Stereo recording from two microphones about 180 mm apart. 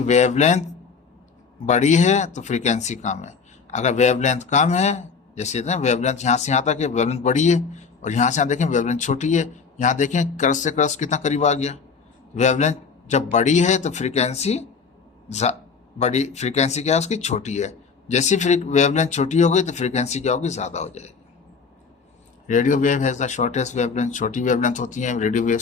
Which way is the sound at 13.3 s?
40° left (ahead or behind).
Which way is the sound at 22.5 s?
45° left (ahead or behind).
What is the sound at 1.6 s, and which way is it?
A man's voice, 40° left (ahead or behind).